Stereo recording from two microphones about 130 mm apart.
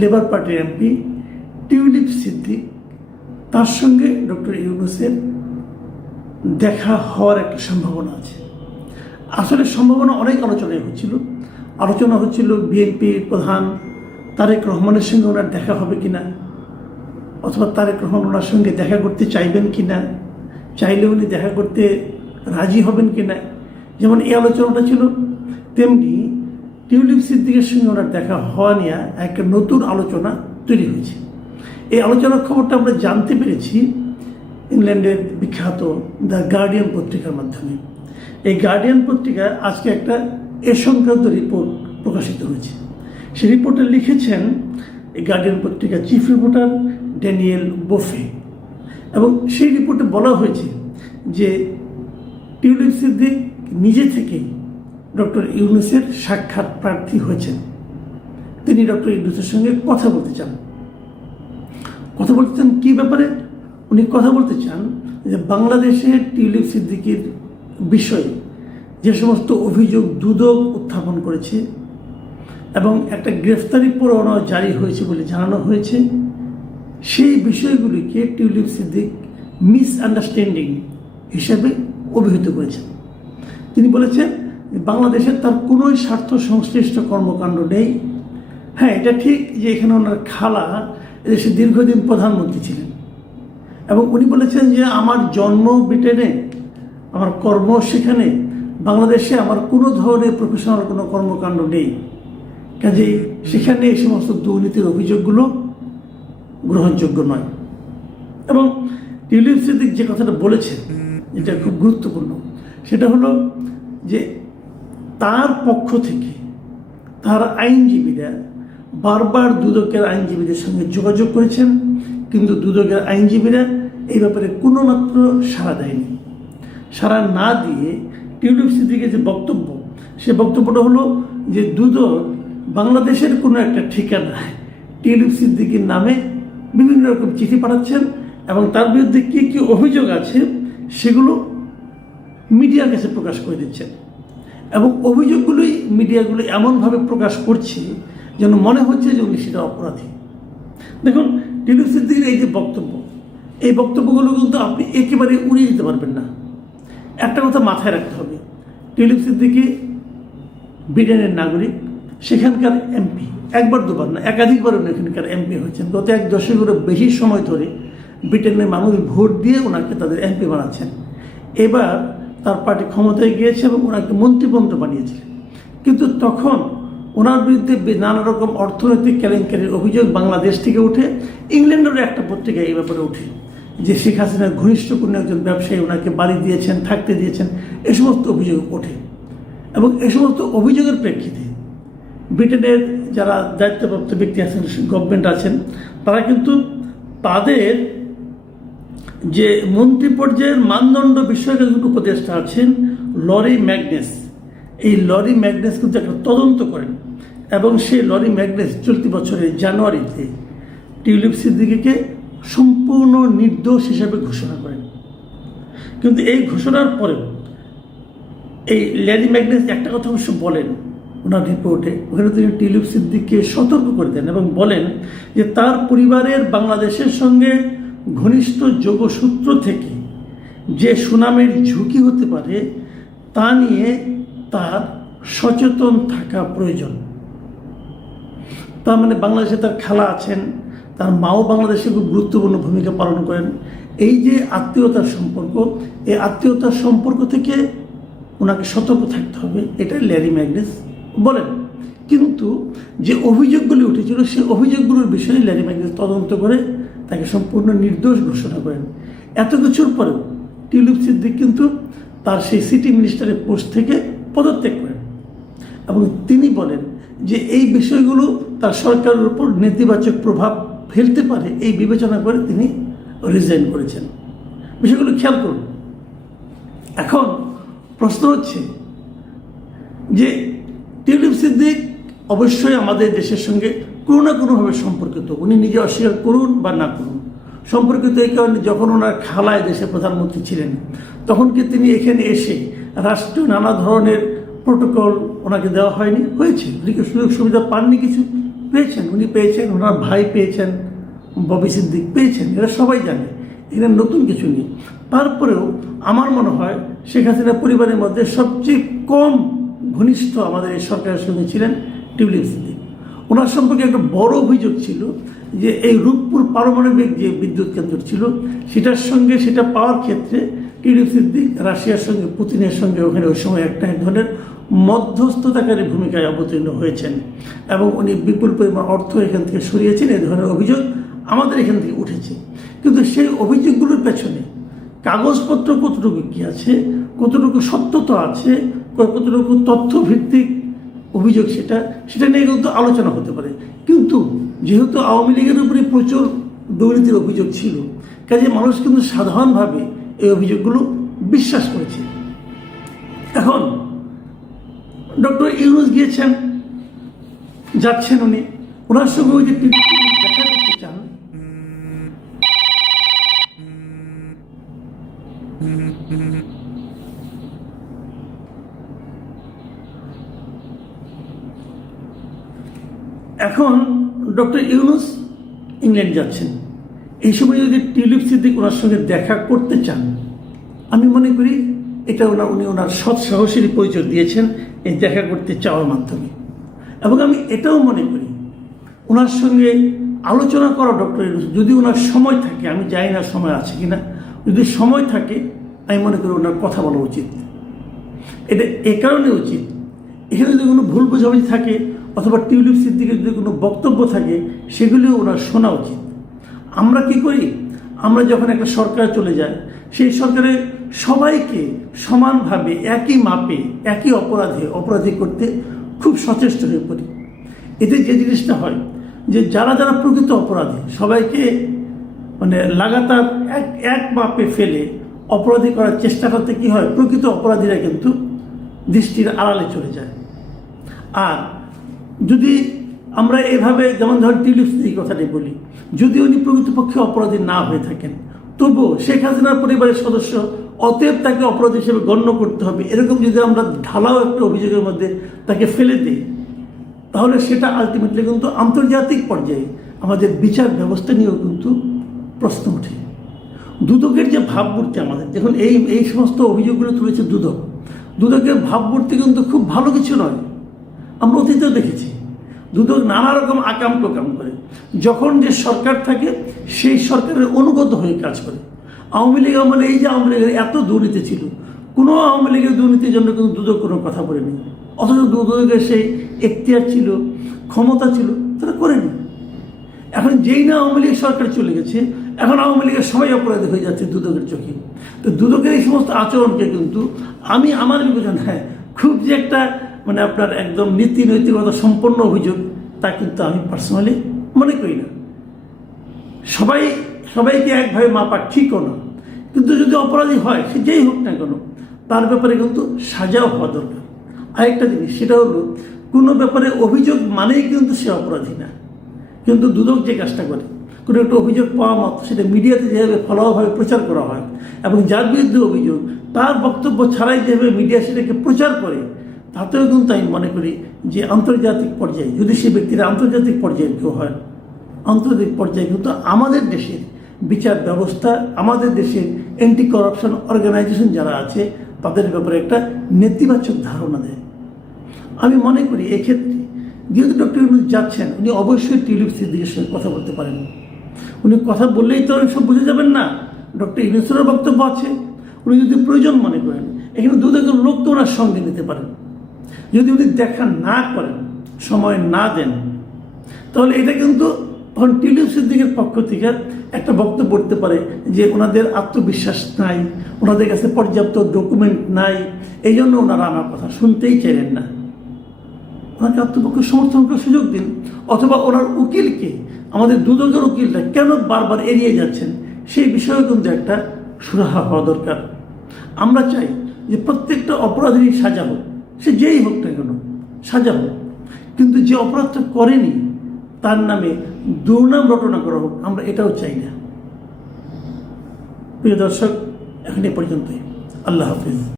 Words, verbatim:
Labour পার্টির MP tulip Siddique, তার সঙ্গে ডক্টর ইউনূসের দেখা হওয়ার একটা সম্ভাবনা আছে। আসলে সম্ভাবনা অনেক আলোচনায় হচ্ছিল আলোচনা হচ্ছিল বিএনপির প্রধান তারেক রহমানের সঙ্গে ওনার দেখা হবে কিনা, অথবা তারেক রহমান ওনার সঙ্গে দেখা করতে চাইবেন কিনা, চাইলে উনি দেখা করতে রাজি হবেন কিনা। যেমন এই আলোচনাটা ছিল, তেমনি টিউলিপ সিদ্দিকের সঙ্গে ওনার দেখা হওয়া নিয়ে একটা নতুন আলোচনা তৈরি হয়েছে। এই আলোচনার খবরটা আমরা জানতে পেরেছি ইংল্যান্ডের বিখ্যাত দ্য গার্ডিয়ান পত্রিকার মাধ্যমে। এই গার্ডিয়ান পত্রিকায় আজকে একটা এ সংক্রান্ত রিপোর্ট প্রকাশিত হয়েছে। সেই রিপোর্টে লিখেছেন এই গার্ডিয়ান পত্রিকার চিফ রিপোর্টার ড্যানিয়েল বোফে, এবং সেই রিপোর্টে বলা হয়েছে যে টিউলিপ সিদ্দিক নিজে থেকেই ডক্টর ইউনূসের সাক্ষাৎ প্রার্থী হয়েছেন। তিনি ডক্টর ইউনূসের সঙ্গে কথা বলতে চান। কথা বলতে চান কী ব্যাপারে? উনি কথা বলতে চান যে বাংলাদেশের টিউলিপ সিদ্দিকের বিষয়ে যে সমস্ত অভিযোগ দুদক উত্থাপন করেছে এবং একটা গ্রেফতারি পরোয়ানা জারি হয়েছে বলে জানানো হয়েছে, সেই বিষয়গুলিকে টিউলিপ সিদ্দিক মিসআন্ডারস্ট্যান্ডিং হিসেবে অভিহিত করেছেন। তিনি বলেছেন বাংলাদেশের তার কোনো স্বার্থ সংশ্লিষ্ট কর্মকাণ্ড নেই। হ্যাঁ, এটা ঠিক যে এখানে ওনার খালা এদেশে দীর্ঘদিন প্রধানমন্ত্রী ছিলেন, এবং উনি বলেছেন যে আমার জন্ম ব্রিটেনে, আমার কর্ম সেখানে, বাংলাদেশে আমার কোনো ধরনের প্রফেশনাল কোনো কর্মকাণ্ড নেই, কাজেই সেখানে এই সমস্ত দুর্নীতির অভিযোগগুলো গ্রহণযোগ্য নয়। এবং টিউলিপ সিদ্দিক যে কথাটা বলেছেন, এটা খুব গুরুত্বপূর্ণ, সেটা হলো যে তার পক্ষ থেকে তার আইনজীবীরা বারবার দুদকের আইনজীবীদের সঙ্গে যোগাযোগ করেছেন, কিন্তু দুদকের আইনজীবীরা এই ব্যাপারে কোনো মাত্র সাড়া দেয়নি। সাড়া না দিয়ে টিউলিপ সিদ্দিকের যে বক্তব্য, সে বক্তব্যটা হলো যে দুদক বাংলাদেশের কোনো একটা ঠিকানায় টিউলিপ সিদ্দিকের নামে বিভিন্ন রকম চিঠি পাঠাচ্ছেন এবং তার বিরুদ্ধে কী কী অভিযোগ আছে সেগুলো মিডিয়ার কাছে প্রকাশ করে দিচ্ছেন। এবং অভিযোগগুলোই মিডিয়াগুলো এমনভাবে প্রকাশ করছে যেন মনে হচ্ছে যে উনি সেটা অপরাধী। দেখুন, টিউলিপ সিদ্দিকের এই যে বক্তব্য, এই বক্তব্যগুলো কিন্তু আপনি একেবারে উড়িয়ে দিতে পারবেন না। একটা কথা মাথায় রাখতে হবে, টিউলিপ সিদ্দিকী ব্রিটেনের নাগরিক, সেখানকার এমপি, একবার দুবার না একাধিকবার এখানকার এমপি হয়েছেন। গত এক দশকেরও বেশি সময় ধরে ব্রিটেনের মানুষ ভোট দিয়ে ওনাকে তাদের এমপি বানাচ্ছেন। এবার তার পার্টি ক্ষমতায় গিয়েছে এবং ওনাকে মন্ত্রীমন্ত্রী বানিয়েছিলেন, কিন্তু তখন ওনার বিরুদ্ধে নানা রকম অর্থনৈতিক কেলেঙ্কারির অভিযোগ বাংলাদেশ থেকে উঠে। ইংল্যান্ডেরও একটা পত্রিকায় এই ব্যাপারে উঠে যে শেখ হাসিনার ঘনিষ্ঠ কোনো একজন ব্যবসায়ী ওনাকে বাড়ি দিয়েছেন, থাকতে দিয়েছেন, এ সমস্ত অভিযোগ ওঠে। এবং এ সমস্ত অভিযোগের প্রেক্ষিতে ব্রিটেনের যারা দায়িত্বপ্রাপ্ত ব্যক্তি আছেন, গভর্নমেন্ট আছেন, তারা কিন্তু তাদের যে মন্ত্রী পর্যায়ের মানদণ্ড বিষয়ক একজন উপদেষ্টা আছেন লরি ম্যাগনেস, এই লরি ম্যাগনেস কিন্তু একটা তদন্ত করেন এবং সেই লরি ম্যাগনেস চলতি বছরের জানুয়ারিতে টিউলিপ সিদ্দিকীকে সম্পূর্ণ নির্দোষ হিসাবে ঘোষণা করেন। কিন্তু এই ঘোষণার পরেও এই লরি ম্যাগনেস একটা কথা অবশ্য বলেন ওনার রিপোর্টে, ওখানে তিনি টিউলিপ সিদ্দিকীকে সতর্ক করে দেন এবং বলেন যে তার পরিবারের বাংলাদেশের সঙ্গে ঘনিষ্ঠ যোগসূত্র থেকে যে সুনামের ঝুঁকি হতে পারে তা নিয়ে তার সচেতন থাকা প্রয়োজন। তার মানে বাংলাদেশে তার খালা আছেন, তার মাও বাংলাদেশে খুব গুরুত্বপূর্ণ ভূমিকা পালন করেন। এই যে আত্মীয়তার সম্পর্ক, এই আত্মীয়তার সম্পর্ক থেকে ওনাকে সতর্ক থাকতে হবে, এটা লরি ম্যাগনেস বলেন। কিন্তু যে অভিযোগগুলি উঠেছিল সেই অভিযোগগুলোর বিষয়ে লরি ম্যাগনেস তদন্ত করে তাকে সম্পূর্ণ নির্দোষ ঘোষণা করেন। এত কিছুর পরেও টিউলিপ সিদ্দিক কিন্তু তার সেই সিটি মিনিস্টারের পোস্ট থেকে পদত্যাগ করেন এবং তিনি বলেন যে এই বিষয়গুলো তার সরকারের উপর নেতিবাচক প্রভাব ফেলতে পারে, এই বিবেচনা করে তিনি রিজাইন করেছেন। বিষয়গুলো খেয়াল করুন। এখন প্রশ্ন হচ্ছে যে টিউলিপ সিদ্দিক অবশ্যই আমাদের দেশের সঙ্গে কোনো না কোনোভাবে সম্পর্কিত, উনি নিজে অস্বীকার করুন বা না করুন। সম্পর্কিত এই কারণে যখন ওনার খালায় দেশে প্রধানমন্ত্রী ছিলেন তখন কি তিনি এখানে এসে রাষ্ট্রীয় নানা ধরনের প্রোটোকল ওনাকে দেওয়া হয়নি? হয়েছে। উনি কি সুযোগ সুবিধা পাননি? কিছু পেয়েছেন, উনি পেয়েছেন, ওনার ভাই পেয়েছেন, ববি সিদ্দিক পেয়েছেন, এরা সবাই জানে, এখানে নতুন কিছু নেই। তারপরেও আমার মনে হয় শেখ হাসিনা পরিবারের মধ্যে সবচেয়ে কম ঘনিষ্ঠ আমাদের এই সরকারের সঙ্গে ছিলেন টিউলিপ সিদ্দিক। ওনার সম্পর্কে একটা বড় অভিযোগ ছিল যে এই রূপপুর পারমাণবিক যে বিদ্যুৎ কেন্দ্র ছিল সেটার সঙ্গে সেটা পাওয়ার ক্ষেত্রে টিউলিপ সিদ্দিক রাশিয়ার সঙ্গে পুতিনের সঙ্গে ওখানে ওই সময় একটা এক ধরনের মধ্যস্থতাকারী ভূমিকায় অবতীর্ণ হয়েছেন এবং উনি বিপুল পরিমাণ অর্থ এখান থেকে সরিয়েছেন। এই ধরনের অভিযোগ আমাদের এখান থেকে উঠেছে, কিন্তু সেই অভিযোগগুলোর পেছনে কাগজপত্র কতটুকু কী আছে, কতটুকু সত্যতা আছে, কতটুকু তথ্যভিত্তিক অভিযোগ সেটা সেটা নিয়ে কিন্তু আলোচনা হতে পারে। কিন্তু যেহেতু আওয়ামী লীগের উপরে প্রচুর দুর্নীতির অভিযোগ ছিল, কাজে মানুষ কিন্তু সাধারণভাবে এই অভিযোগগুলো বিশ্বাস করেছে। এখন ডক্টর ইউনূস গিয়েছেন, যাচ্ছেন উনি, ওনার সঙ্গে ওই যে দেখা করতে চান, এখন ডক্টর ইউনূস ইংল্যান্ড যাচ্ছেন, এই সময় যদি টিউলিপ সিদ্দিক ওনার সঙ্গে দেখা করতে চান, আমি মনে করি এটা ওনার উনি ওনার সৎ সাহসেরই পরিচয় দিয়েছেন এই দেখা করতে চাওয়ার মাধ্যমে। এবং আমি এটাও মনে করি ওনার সঙ্গে আলোচনা করা ডক্টর ইউনূস যদি ওনার সময় থাকে, আমি জানি না সময় আছে কিনা, যদি সময় থাকে আমি মনে করি ওনার কথা বলা উচিত। এটা এ কারণে উচিত, এখানে যদি কোনো ভুল বোঝাবুঝি থাকে অথবা টিউলিপ সিদ্দিকের যদি কোনো বক্তব্য থাকে সেগুলিও ওনার শোনা উচিত। আমরা কি করি, আমরা যখন একটা সরকার চলে যায় সেই সরকারে সবাইকে সমানভাবে একই মাপে একই অপরাধে অপরাধী করতে খুব সচেষ্ট হয়ে পড়ি। এতে যে জিনিসটা হয় যে যারা যারা প্রকৃত অপরাধী সবাইকে মানে লাগাতার এক এক মাপে ফেলে অপরাধী করার চেষ্টাটাতে কী হয়, প্রকৃত অপরাধীরা কিন্তু দৃষ্টির আড়ালে চলে যায়। আর যদি আমরা এভাবে, যেমন ধরেন টিউলিপ সিদ্দিক কথাটি বলি, যদি উনি প্রকৃতপক্ষে অপরাধী না হয়ে থাকেন তবুও শেখ হাসিনার পরিবারের সদস্য, অতএব তাকে অপরাধী হিসেবে গণ্য করতে হবে, এরকম যদি আমরা ঢালাও একটা অভিযোগের মধ্যে তাকে ফেলে দিই তাহলে সেটা আলটিমেটলি কিন্তু আন্তর্জাতিক পর্যায়ে আমাদের বিচার ব্যবস্থা নিয়েও কিন্তু প্রশ্ন ওঠে। দুদকের যে ভাবমূর্তি আমাদের, দেখুন এই এই সমস্ত অভিযোগগুলো তুলেছে দুদক, দুদকের ভাবমূর্তি কিন্তু খুব ভালো কিছু নয়। আমরা অতীতেও দেখেছি দুদক নানা রকম আকাম প্রকাম করে, যখন যে সরকার থাকে সেই সরকারের অনুগত হয়ে কাজ করে। আওয়ামী লীগ মানে এই যে আওয়ামী লীগের এত দুর্নীতি ছিল, কোনো আওয়ামী লীগের দুর্নীতির জন্য কিন্তু দুদক কোনো কথা বলেনি, অথচ দুদকের সেই এখতিয়ার ছিল, ক্ষমতা ছিল, তারা করেনি। এখন যেই না আওয়ামী লীগ সরকার চলে গেছে, এখন আওয়ামী লীগের সবাই অপরাধী হয়ে যাচ্ছে দুদকের চোখে। তো দুদকের এই সমস্ত আচরণকে কিন্তু আমি আমার বিবেচনায় খুব যে একটা মানে আপনার একদম নীতি নৈতিকতা সম্পন্ন অভিযোগ তা কিন্তু আমি পার্সোনালি মনে করি না। সবাই সবাইকে একভাবে মাপা ঠিকও না, কিন্তু যদি অপরাধী হয় সে যেই হোক না কেন তার ব্যাপারে কিন্তু সাজাও হওয়া দরকার। আরেকটা জিনিস সেটা হলো কোনো ব্যাপারে অভিযোগ মানেই কিন্তু সে অপরাধী না। কিন্তু দুদক যে কাজটা করে, কোনো একটা অভিযোগ পাওয়া মাত্র সেটা মিডিয়াতে যেভাবে ফলাওভাবে প্রচার করা হয় এবং যার বিরুদ্ধে অভিযোগ তার বক্তব্য ছাড়াই যেভাবে মিডিয়া সেটাকে প্রচার করে, তাতেও কিন্তু আমি মনে করি যে আন্তর্জাতিক পর্যায়ে যদি সে ব্যক্তিরা আন্তর্জাতিক পর্যায়ে কেউ হয়, আন্তর্জাতিক পর্যায়ে কিন্তু আমাদের দেশের বিচার ব্যবস্থা, আমাদের দেশের অ্যান্টি করাপশন অর্গানাইজেশন যারা আছে তাদের ব্যাপারে একটা নেতিবাচক ধারণা দেয়। আমি মনে করি এক্ষেত্রে যেহেতু ডক্টর ইউনূস যাচ্ছেন, উনি অবশ্যই টিউলিপ সিদ্দিকের সঙ্গে কথা বলতে পারেন। উনি কথা বললেই তো সব বুঝে যাবেন না, ডক্টর ইউনূসেরও বক্তব্য আছে। উনি যদি প্রয়োজন মনে করেন এখানে দুদকের লোক তো ওনার সঙ্গে নিতে পারেন। যদি উনি দেখা না করেন, সময় না দেন, তাহলে এটা কিন্তু তখন টিউলিপ সিদ্দিকের পক্ষ থেকে একটা বক্তব্য করতে পারে যে ওনাদের আত্মবিশ্বাস নাই, ওনাদের কাছে পর্যাপ্ত ডকুমেন্ট নাই, এই জন্য ওনারা আমার কথা শুনতেই চাইলেন না। ওনাকে আত্মপক্ষ সমর্থন করার সুযোগ দিন, অথবা ওনার উকিলকে, আমাদের দুদকের উকিলটা কেন বারবার এড়িয়ে যাচ্ছেন সেই বিষয়েও কিন্তু একটা সুরাহা হওয়া দরকার। আমরা চাই যে প্রত্যেকটা অপরাধীরই সাজা হোক, সে যেই হোক না কেন সাজা হোক, কিন্তু যে অপরাধটা করেনি তার নামে দুর্নাম রটনা করা হোক, আমরা এটাও চাই না। প্রিয় দর্শক, এখন এ পর্যন্তই। আল্লাহ হাফিজ।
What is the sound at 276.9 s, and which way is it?
A man's voice, 15° left (ahead or behind).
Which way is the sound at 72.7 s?
10° left (ahead or behind).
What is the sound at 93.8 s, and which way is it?
A man's voice, 10° left (ahead or behind).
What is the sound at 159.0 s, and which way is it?
A man's voice, 10° left (ahead or behind).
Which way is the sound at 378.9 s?
15° left (ahead or behind).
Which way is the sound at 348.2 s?
10° left (ahead or behind).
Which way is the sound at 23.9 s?
10° left (ahead or behind).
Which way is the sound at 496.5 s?
15° left (ahead or behind).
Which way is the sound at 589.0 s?
15° left (ahead or behind).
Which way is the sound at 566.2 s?
15° left (ahead or behind).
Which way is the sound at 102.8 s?
15° left (ahead or behind).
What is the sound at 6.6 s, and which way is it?
A man's voice, 5° left (ahead or behind).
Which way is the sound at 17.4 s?
10° left (ahead or behind).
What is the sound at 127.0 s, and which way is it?
A man's voice, 5° left (ahead or behind).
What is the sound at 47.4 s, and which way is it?
A man's voice, 15° left (ahead or behind).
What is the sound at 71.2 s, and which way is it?
A man's voice, 10° left (ahead or behind).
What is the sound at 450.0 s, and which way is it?
A man's voice, 10° left (ahead or behind).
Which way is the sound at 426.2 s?
15° left (ahead or behind).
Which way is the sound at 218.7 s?
10° left (ahead or behind).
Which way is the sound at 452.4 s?
15° left (ahead or behind).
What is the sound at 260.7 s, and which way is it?
A man's voice, 5° left (ahead or behind).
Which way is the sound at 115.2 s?
10° left (ahead or behind).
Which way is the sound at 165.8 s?
15° left (ahead or behind).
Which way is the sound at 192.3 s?
5° left (ahead or behind).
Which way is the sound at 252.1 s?
Centre (ahead or behind).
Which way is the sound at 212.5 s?
5° left (ahead or behind).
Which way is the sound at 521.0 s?
10° left (ahead or behind).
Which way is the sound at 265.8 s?
10° left (ahead or behind).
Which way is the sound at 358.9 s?
15° left (ahead or behind).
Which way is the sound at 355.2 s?
10° left (ahead or behind).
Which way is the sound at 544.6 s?
10° left (ahead or behind).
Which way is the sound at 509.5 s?
15° left (ahead or behind).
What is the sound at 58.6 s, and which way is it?
A man's voice, 10° left (ahead or behind).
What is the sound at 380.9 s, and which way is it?
A man's voice, 15° left (ahead or behind).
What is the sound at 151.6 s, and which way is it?
A man's voice, 20° left (ahead or behind).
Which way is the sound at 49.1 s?
15° left (ahead or behind).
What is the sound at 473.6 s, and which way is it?
A man's voice, 15° left (ahead or behind).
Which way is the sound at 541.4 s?
10° left (ahead or behind).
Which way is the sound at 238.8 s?
10° left (ahead or behind).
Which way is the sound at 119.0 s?
5° left (ahead or behind).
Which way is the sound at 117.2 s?
10° left (ahead or behind).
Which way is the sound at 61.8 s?
15° left (ahead or behind).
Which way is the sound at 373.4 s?
15° left (ahead or behind).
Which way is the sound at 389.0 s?
5° left (ahead or behind).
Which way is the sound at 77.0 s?
10° left (ahead or behind).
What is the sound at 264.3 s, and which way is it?
Speech, 15° left (ahead or behind).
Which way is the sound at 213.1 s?
5° left (ahead or behind).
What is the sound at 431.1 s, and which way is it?
A man's voice, 15° left (ahead or behind).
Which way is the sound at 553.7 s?
10° left (ahead or behind).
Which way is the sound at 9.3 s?
15° left (ahead or behind).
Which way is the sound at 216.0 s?
5° left (ahead or behind).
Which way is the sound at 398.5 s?
15° left (ahead or behind).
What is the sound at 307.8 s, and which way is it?
A man's voice, 15° left (ahead or behind).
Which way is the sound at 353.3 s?
20° left (ahead or behind).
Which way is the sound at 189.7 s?
15° left (ahead or behind).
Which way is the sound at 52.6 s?
10° left (ahead or behind).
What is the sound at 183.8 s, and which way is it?
Speech, 15° left (ahead or behind).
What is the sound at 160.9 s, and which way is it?
A man's voice, 5° left (ahead or behind).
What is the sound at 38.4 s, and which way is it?
A man's voice, 10° left (ahead or behind).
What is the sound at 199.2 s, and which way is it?
A man's voice, 10° left (ahead or behind).